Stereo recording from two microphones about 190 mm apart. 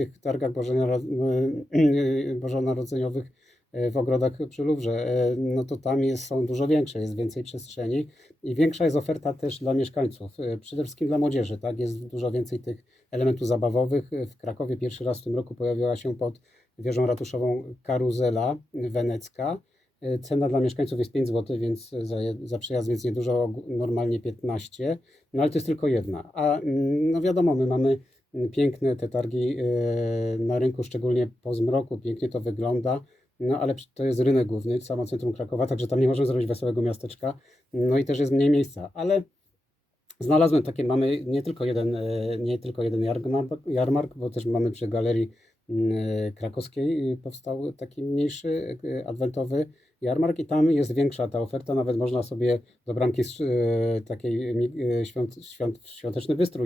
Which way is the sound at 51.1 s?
35° left (ahead or behind).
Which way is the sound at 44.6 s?
35° left (ahead or behind).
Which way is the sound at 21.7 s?
35° left (ahead or behind).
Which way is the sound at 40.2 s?
35° left (ahead or behind).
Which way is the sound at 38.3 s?
Centre (ahead or behind).